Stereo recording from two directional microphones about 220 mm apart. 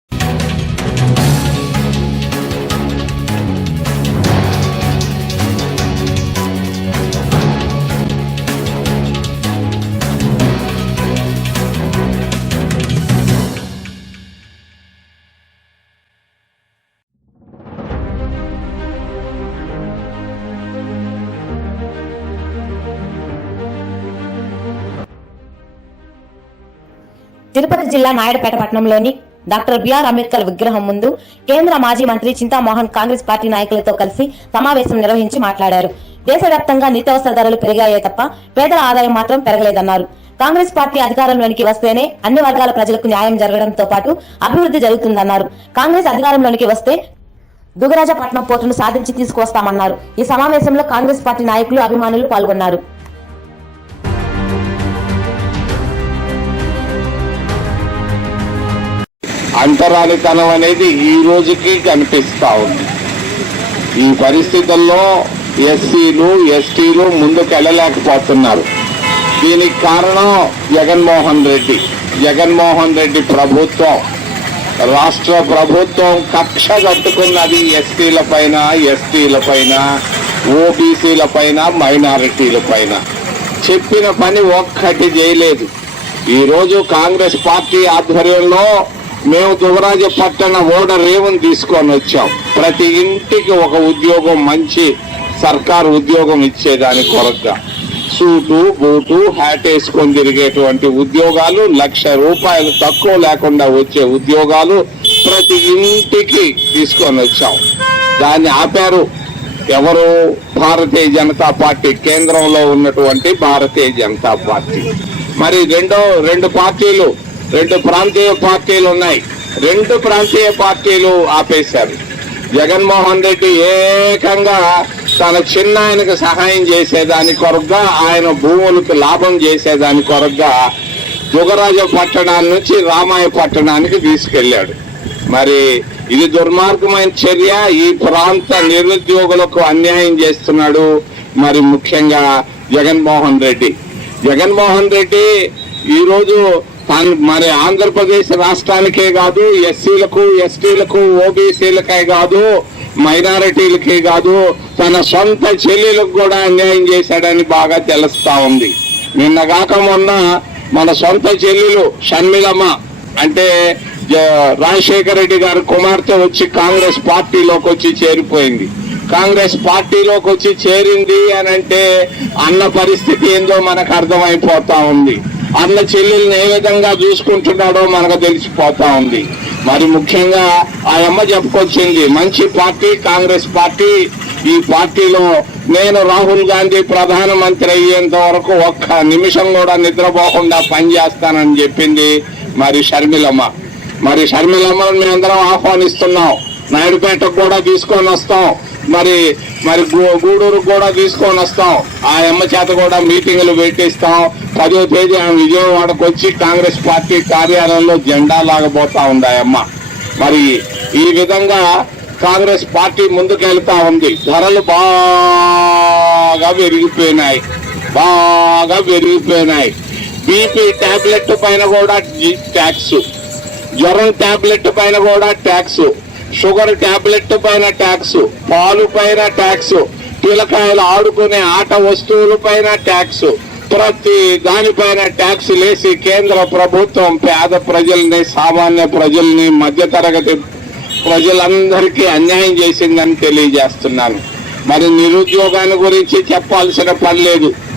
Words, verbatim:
తిరుపతి జిల్లా నాయుడుపేట పట్టణంలోని doctor BR Ambedkar విగ్రహం ముందు కేంద్ర మాజీ మంత్రి చింతామోహన్ కాంగ్రెస్ పార్టీ నాయకులతో కలిసి సమావేశం నిర్వహించి మాట్లాడారు. దేశవ్యాప్తంగా నిత్యావసర ధరలు పెరిగాయే తప్ప పేదల ఆదాయం మాత్రం పెరగలేదన్నారు. కాంగ్రెస్ పార్టీ అధికారంలోనికి వస్తేనే అన్ని వర్గాల ప్రజలకు న్యాయం జరగడంతో పాటు అభివృద్ధి జరుగుతుందన్నారు. కాంగ్రెస్ అధికారంలోనికి వస్తే దుగరాజపట్నం పోర్టును సాధించి తీసుకువస్తామన్నారు. ఈ సమావేశంలో కాంగ్రెస్ పార్టీ నాయకులు, అభిమానులు పాల్గొన్నారు. అంటరానితనం అనేది ఈ రోజుకి కనిపిస్తా ఉంది. ఈ పరిస్థితుల్లో ఎస్సీలు ఎస్టీలు ముందుకు వెళ్ళలేకపోతున్నారు. దీనికి కారణం జగన్మోహన్ రెడ్డి జగన్మోహన్ రెడ్డి ప్రభుత్వం, రాష్ట్ర ప్రభుత్వం కక్ష కట్టుకున్నది ఎస్సీల పైన, ఎస్టీల పైన, ఓబీసీల పైన, మైనారిటీల పైన. చెప్పిన పని ఒక్కటి చేయలేదు. ఈరోజు కాంగ్రెస్ పార్టీ ఆధ్వర్యంలో మేము దుగరాజపట్టణ ఓడర్ రేవును తీసుకొని వచ్చాం. ప్రతి ఇంటికి ఒక ఉద్యోగం, మంచి సర్కారు ఉద్యోగం ఇచ్చేదాని కొరగా సూటు బూటు హ్యాట్ వేసుకొని తిరిగేటువంటి ఉద్యోగాలు, లక్ష రూపాయలు తక్కువ లేకుండా వచ్చే ఉద్యోగాలు ప్రతి ఇంటికి తీసుకొని వచ్చాం. దాన్ని ఆపారు ఎవరు? భారతీయ జనతా పార్టీ, కేంద్రంలో ఉన్నటువంటి భారతీయ జనతా పార్టీ. మరి రెండో రెండు పార్టీలు రెండు ప్రాంతీయ పార్టీలు ఉన్నాయి. రెండు ప్రాంతీయ పార్టీలు ఆపేశారు. జగన్మోహన్ రెడ్డి ఏకంగా తన చిన్న ఆయనకు సహాయం చేసేదాని కొరగా, ఆయన భూములకు లాభం చేసేదాని కొరగా దుగరాజ పట్టణాల నుంచి రామాయ పట్టణానికి తీసుకెళ్లాడు. మరి ఇది దుర్మార్గమైన చర్య. ఈ ప్రాంత నిరుద్యోగులకు అన్యాయం చేస్తున్నాడు. మరి ముఖ్యంగా జగన్మోహన్ రెడ్డి జగన్మోహన్ రెడ్డి ఈరోజు మరి ఆంధ్రప్రదేశ్ రాష్ట్రానికే కాదు, ఎస్సీలకు ఎస్టీలకు ఓబీసీలకే కాదు, మైనారిటీలకే కాదు, తన సొంత చెల్లెలకు కూడా అన్యాయం చేశాడని బాగా తెలుస్తా ఉంది. నిన్నగాక మొన్న మన సొంత చెల్లెలు షణ్మిలమ్మ అంటే రాజశేఖర రెడ్డి గారి కుమార్తె వచ్చి కాంగ్రెస్ పార్టీలోకి వచ్చి చేరిపోయింది. కాంగ్రెస్ పార్టీలోకి వచ్చి చేరింది అని అంటే అన్న పరిస్థితి ఏందో మనకు అర్థమైపోతా ఉంది. అన్న చెల్లెల్ని ఏ విధంగా చూసుకుంటున్నాడో మనకు తెలిసిపోతా ఉంది. మరి ముఖ్యంగా ఆ అమ్మ చెప్పుకొచ్చింది, మంచి పార్టీ కాంగ్రెస్ పార్టీ. ఈ పార్టీలో నేను రాహుల్ గాంధీ ప్రధానమంత్రి అయ్యేంత వరకు ఒక్క నిమిషం కూడా నిద్రపోకుండా పనిచేస్తానని చెప్పింది మరి షర్మిలమ్మ. మరి షర్మిలమ్మను మేమందరం ఆహ్వానిస్తున్నాం. నాయుడుపేటకు కూడా తీసుకొని వస్తాం, మరి మరి గూడూరు కూడా తీసుకొని వస్తాం. ఆ అమ్మ చేత కూడా మీటింగులు పెట్టిస్తాం. పదో తేదీ ఆమె విజయవాడకు వచ్చి కాంగ్రెస్ పార్టీ కార్యాలయంలో జెండా లాగబోతా ఉంది ఆ అమ్మ. మరి ఈ విధంగా కాంగ్రెస్ పార్టీ ముందుకెళ్తా ఉంది. ధరలు బాగా పెరిగిపోయినాయి బాగా పెరిగిపోయినాయి బీపీ టాబ్లెట్ పైన కూడా ట్యాక్స్, జ్వరం టాబ్లెట్ పైన కూడా ట్యాక్స్, షుగర్ టాబ్లెట్ పైన ట్యాక్స్, పాలు పైన ట్యాక్స్, పిల్లకాయలు ఆడుకునే ఆట వస్తువుల పైన ట్యాక్స్, ప్రతి దానిపైన ట్యాక్స్ లేసి కేంద్ర ప్రభుత్వం పేద ప్రజల్ని, సామాన్య ప్రజల్ని, మధ్యతరగతి ప్రజలందరికీ అన్యాయం చేసిందని తెలియజేస్తున్నాను. మరి నిరుద్యోగాన్ని గురించి చెప్పాల్సిన పని లేదు.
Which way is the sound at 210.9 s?
20° right (ahead or behind).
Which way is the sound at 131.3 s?
20° right (ahead or behind).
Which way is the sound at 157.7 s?
25° right (ahead or behind).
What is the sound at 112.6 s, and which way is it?
A man's voice, 25° right (ahead or behind).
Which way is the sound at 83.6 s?
20° right (ahead or behind).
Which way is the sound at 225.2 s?
20° right (ahead or behind).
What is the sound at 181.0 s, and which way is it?
A man's voice, 20° right (ahead or behind).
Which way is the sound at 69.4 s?
20° right (ahead or behind).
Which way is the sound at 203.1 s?
20° right (ahead or behind).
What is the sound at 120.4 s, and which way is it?
A man's voice, 20° right (ahead or behind).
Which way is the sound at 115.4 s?
20° right (ahead or behind).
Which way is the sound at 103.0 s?
25° right (ahead or behind).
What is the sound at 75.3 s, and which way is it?
Speech, 20° right (ahead or behind).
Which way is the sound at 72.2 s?
20° right (ahead or behind).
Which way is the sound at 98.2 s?
20° right (ahead or behind).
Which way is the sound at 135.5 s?
25° right (ahead or behind).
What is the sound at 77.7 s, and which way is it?
Speech, 20° right (ahead or behind).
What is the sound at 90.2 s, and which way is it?
A man's voice, 20° right (ahead or behind).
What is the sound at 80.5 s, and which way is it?
Speech, 20° right (ahead or behind).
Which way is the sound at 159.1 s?
25° right (ahead or behind).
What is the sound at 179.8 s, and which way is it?
A man's voice, 20° right (ahead or behind).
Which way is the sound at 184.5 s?
25° right (ahead or behind).